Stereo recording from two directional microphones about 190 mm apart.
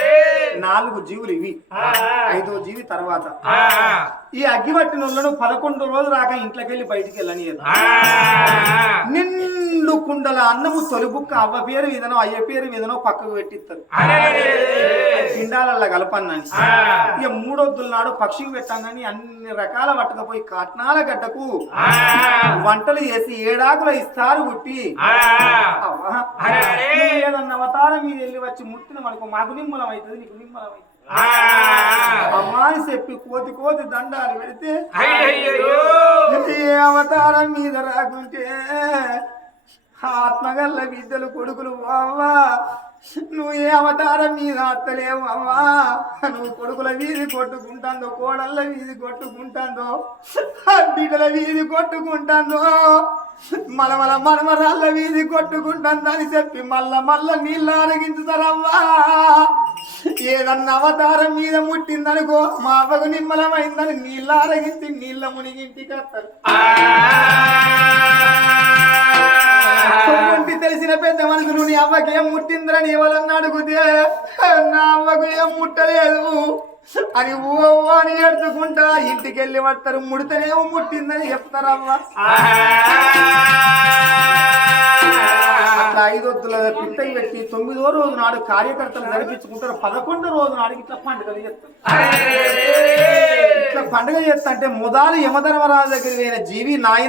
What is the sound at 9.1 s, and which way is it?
A man's voice, 15° right (ahead or behind).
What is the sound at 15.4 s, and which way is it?
A man's voice, 15° right (ahead or behind).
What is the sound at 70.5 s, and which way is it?
A man's voice, 15° right (ahead or behind).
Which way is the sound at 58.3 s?
15° right (ahead or behind).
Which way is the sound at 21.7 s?
Centre (ahead or behind).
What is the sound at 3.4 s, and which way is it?
Sheep, centre (ahead or behind).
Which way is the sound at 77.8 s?
20° right (ahead or behind).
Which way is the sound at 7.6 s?
Centre (ahead or behind).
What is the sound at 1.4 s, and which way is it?
Sheep, 5° right (ahead or behind).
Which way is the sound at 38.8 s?
15° right (ahead or behind).